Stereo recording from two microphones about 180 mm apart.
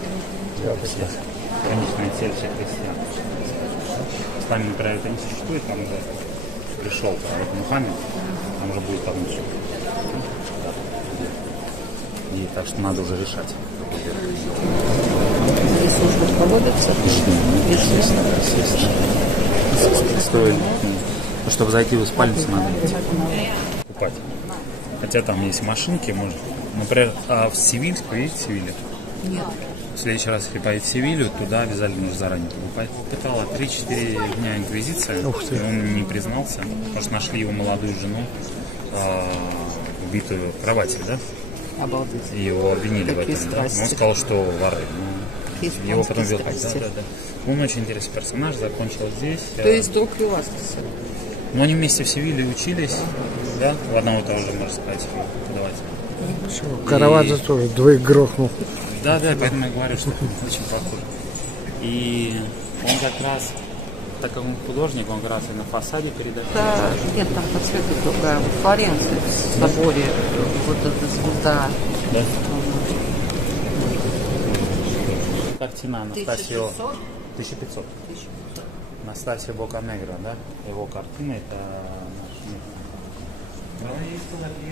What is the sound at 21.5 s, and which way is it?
Speech, 25° right (ahead or behind).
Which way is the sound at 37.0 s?
65° left (ahead or behind).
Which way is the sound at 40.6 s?
60° left (ahead or behind).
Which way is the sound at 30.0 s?
75° left (ahead or behind).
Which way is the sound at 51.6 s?
60° left (ahead or behind).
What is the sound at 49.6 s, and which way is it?
Speech, 60° left (ahead or behind).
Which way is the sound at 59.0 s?
60° left (ahead or behind).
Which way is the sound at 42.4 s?
60° left (ahead or behind).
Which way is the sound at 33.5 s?
70° left (ahead or behind).